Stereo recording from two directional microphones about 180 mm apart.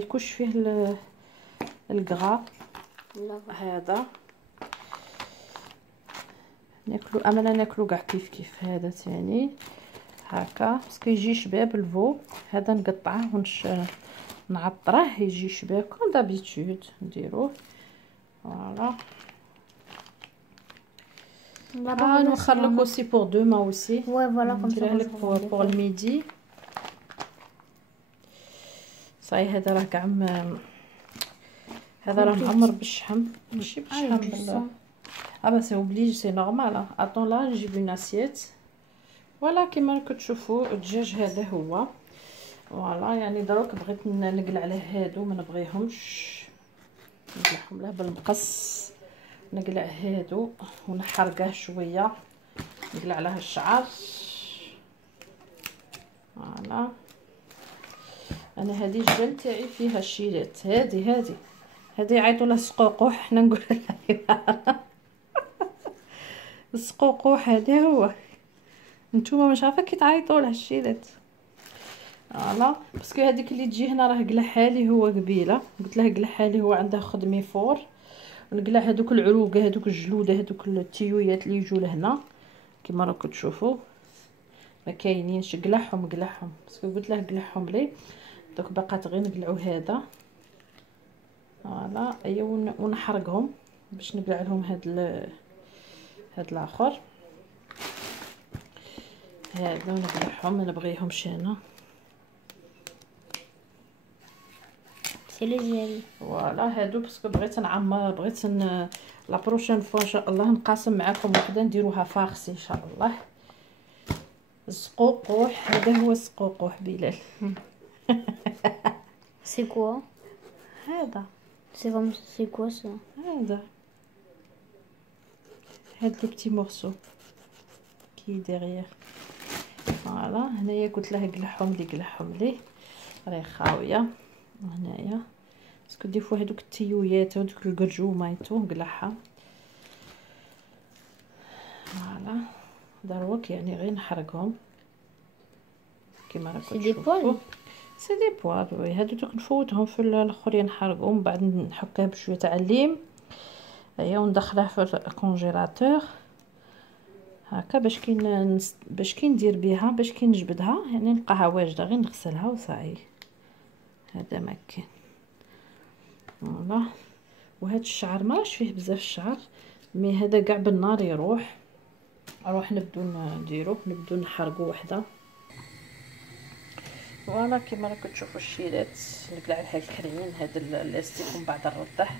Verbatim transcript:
يكونش فيه الكغا هذا ناكلو امانا ناكلو كاع كيف كيف. هذا ثاني هكا باسكو يجي شباب الفو. هذا نقطعه ونش نعطره يجي شباب كون دابيتود نديروه فوالا. ها نوخر لك اوسي بور دوما اوسي وي فوالا ندير لك بور بور الميدي صاي. هذا راه كاع هذا راه معمر بالشحم ماشي بالشحم بالله. اه بس اوبليج سي نورمال. اطون لا نجيب اون اسيت فوالا كيما راكم تشوفوا الدجاج هذا هو فوالا. يعني دروك بغيت نقلع عليه هادو ما نبغيهمش نقلعهم له بالمقص. نقلع هادو ونحرقه شويه نقلع عليه الشعر فوالا. انا هذه الجل تاعي فيها الشيلات. هذه هذه هذه يعيطوا لها السقوقوح حنا نقول لها السقوقوح. هذا هو نتوما مش عارفه كي تعيطوا لها الشيلات فوالا. باسكو هذيك اللي تجي هنا راه قلعها لي هو قبيله. قلت له قلعها لي هو عنده خدمي فور ونقلع هذوك العروقه هذوك الجلوده هذوك التيويات اللي يجوا لهنا كيما راكم تشوفوا ما كاينينش. قلعهم قلعهم باسكو قلت له قلعهم لي. دوك باقات غير نقلعوا هذا فوالا. ايوا ونحرقهم باش نقلع لهم هاد ال هاد الاخر هذا ونقلعهم. ما نبغيهمش انا سي لي جيل فوالا. هادو باسكو بغيت نعمر بغيت ن لا بروشين فوا ان شاء الله نقاسم معكم وحده نديروها فارسي ان شاء الله. السقوقوح هذا هو السقوقوح بلال. سي كوا هذا سي كوم سي كوا سا هذا هاد لي بتي مورسو كي ديغيير فوالا. هنايا قلت له قلعهم لي قلعهم لي راهي خاويه هنايا باسكو دي فوا هذوك التيويات ودوك القرجومه ايتو نقلعها فوالا. دروك يعني غير نحرقهم كيما راكم تشوفوا. سي دي بوار وي. هادو دوك نفوتهم في الاخرين نحرقهم من بعد نحكها بشويه تاع الليم ايا وندخلها في الكونجيلاتور هكا باش كي باش كي ندير بها باش كي نجبدها يعني نلقاها واجده غير نغسلها وصاي. هذا ما كاين فوالا. وهذا الشعر ما راش فيه بزاف الشعر مي هذا كاع بالنار يروح. نروح نبدو نديرو نبدو نحرقو وحده فوالا. كيما راكم تشوفوا الشيلات نقلع عليها الكريم هذا الاستيك ومن بعد نرده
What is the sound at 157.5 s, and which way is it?
Speech, 45° right (ahead or behind).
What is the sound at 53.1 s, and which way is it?
Speech, 40° right (ahead or behind).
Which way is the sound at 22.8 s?
50° right (ahead or behind).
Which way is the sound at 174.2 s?
40° right (ahead or behind).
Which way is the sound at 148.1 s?
45° right (ahead or behind).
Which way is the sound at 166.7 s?
35° right (ahead or behind).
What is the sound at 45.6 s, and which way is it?
Speech, 40° right (ahead or behind).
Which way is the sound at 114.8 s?
40° right (ahead or behind).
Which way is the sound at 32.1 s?
35° right (ahead or behind).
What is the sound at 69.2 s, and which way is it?
Speech, 50° right (ahead or behind).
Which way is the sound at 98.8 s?
35° right (ahead or behind).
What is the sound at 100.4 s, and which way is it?
Speech, 35° right (ahead or behind).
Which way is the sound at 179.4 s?
30° right (ahead or behind).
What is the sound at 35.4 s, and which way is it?
Speech, 45° right (ahead or behind).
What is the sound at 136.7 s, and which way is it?
Speech, 40° right (ahead or behind).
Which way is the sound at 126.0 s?
50° right (ahead or behind).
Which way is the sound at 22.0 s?
50° right (ahead or behind).